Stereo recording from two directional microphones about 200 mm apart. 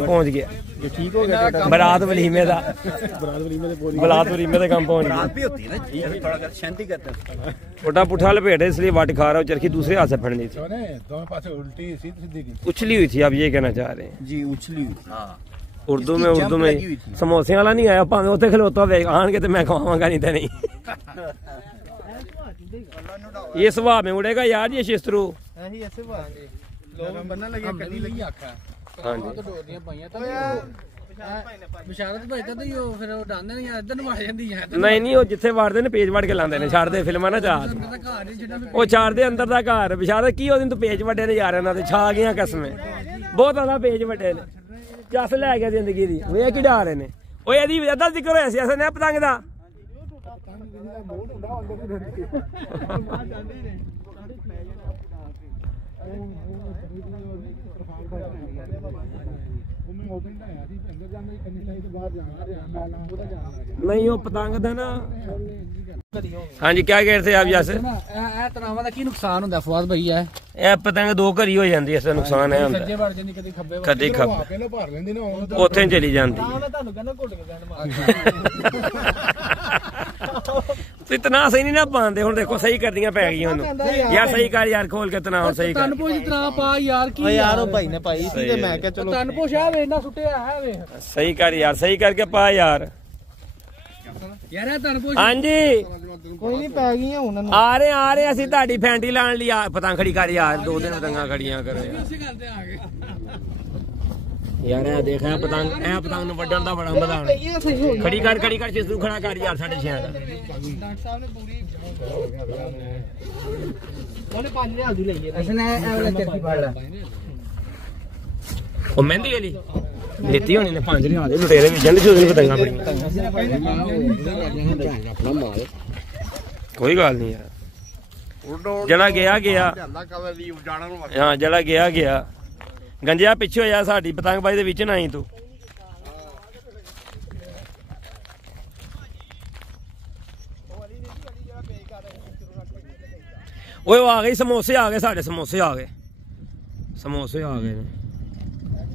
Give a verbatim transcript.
पहुंच गया ठीक हो गया बारात वलीमे दा बारात वलीमे दा काम पहुंच गया भी होती है ना थोड़ा शांति करते हैं छोटा पुठा लपेटे इसलिए वाट खा रहा हूं चरखी दूसरे हाथ से फड़नी थी दोनों पासे उल्टी सीधी सीधी उछली हुई थी आप ये कहना चाह रहे हैं जी उछली हुई हां उर्दू में उर्दू में समोसे वाला नहीं आया भावे उत्ते खलोता वे आन के ते मैं खवावांगा नहीं ते नहीं ये स्वभाव में उड़ेगा यार ये शिस्तरू यही ऐसे भागे लोग बनने लगे कदी लगी आखा हां जी तो डोरियां पाईयां तो बिशारत भाई तो यो फिर वो डांदे ने इधर ਨੂੰ ਮਾਰ ਜਾਂਦੀ ਹੈ ਨਹੀਂ ਨਹੀਂ ਉਹ ਜਿੱਥੇ ਵਾੜਦੇ ਨੇ ਪੇਜ ਵੜ ਕੇ ਲਾਉਂਦੇ ਨੇ ਛੱਡਦੇ ਫਿਲਮਾਂ ਨਾ ਚਾਹ ਉਹ ਛੱਡਦੇ ਅੰਦਰ ਦਾ ਘਰ ਬਿਸ਼ਾਰਤ ਕੀ ਉਹਦੇ ਤੋਂ ਪੇਜ ਵੱਡੇ ਨੇ ਯਾਰ ਇਹਨਾਂ ਦੇ ਛਾ ਗਈਆਂ ਕਸਮੇ ਬਹੁਤ ਜ਼ਿਆਦਾ ਪੇਜ ਵੱਡੇ ਨੇ ਜਸ ਲੈ ਗਿਆ ਜ਼ਿੰਦਗੀ ਦੀ ਉਹ ਇਹ ਕੀ ਡਾ ਰਹੇ ਨੇ ਓਏ ਇਹਦੀ ਅੱਧਾ ਜ਼ਿਕਰ ਹੋਇਆ ਸੀ ਅਸਾਂ ਨੇ ਪਤੰਗ ਦਾ नहीं वो पतंग था ना हाँ जी क्या कह रहे थे आप जैसे तनावा की नुकसान होता फवाद भाई है ए पतंग दो घरी हो जाती है नुकसान है कदी खब्बे उत्थे चली जाती इतना सही नहीं ना पाते हुण देखो सही करदियां पै गई यार सही कर यार खोल के तना हुण सही कर तनपोश तना पा यार की यार ओ भाई ने पाई सी ते मैं क्या चलो तनपोश आ वे ना सुटिया है वे सही कर यार सही करके पा यार यार तनपोश हां जी कोई नहीं पै गई हुण आ रहे आ रहे असि ताडी फैंटी लाण लई पतंग खड़ी कर यार दो दिन पतंगा खड़ियां करे इसी गल ते आ गए यार ए देख ए पतंग ए पतंग नु वड्डण दा बड़ा मजा आना खड़ी कर खड़ी कर चिसू खड़ा कर यार साढ़े छह डॉक्टर साहब ने पूरी ओने पांच हज़ार दी लई है इसने ए वाला चरखी फाड़ ला ओ मेहंदी वाली लेती होनी ने पांच हज़ार दे लुटेरे में जंद चोरी पतंगा पड़ी कोई गल नहीं यार जड़ा गया गया हां जड़ा गया गया गंजिया पिछे होया साडी पतंगबाजी दे विच ना आई तू ओए आ गई समोसे आ गए साडे समोसे आ गए समोसे आ गए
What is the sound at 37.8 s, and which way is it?
A man's voice, 55° right (ahead or behind).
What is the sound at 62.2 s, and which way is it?
Speech, 70° left (ahead or behind).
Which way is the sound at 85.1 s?
5° left (ahead or behind).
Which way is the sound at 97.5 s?
5° left (ahead or behind).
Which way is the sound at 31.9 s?
40° right (ahead or behind).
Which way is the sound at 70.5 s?
5° left (ahead or behind).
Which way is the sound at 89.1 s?
5° left (ahead or behind).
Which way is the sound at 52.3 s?
50° left (ahead or behind).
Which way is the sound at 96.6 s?
15° left (ahead or behind).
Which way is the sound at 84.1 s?
10° left (ahead or behind).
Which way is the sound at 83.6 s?
35° left (ahead or behind).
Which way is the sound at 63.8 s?
10° left (ahead or behind).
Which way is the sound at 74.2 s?
60° left (ahead or behind).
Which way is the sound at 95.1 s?
5° left (ahead or behind).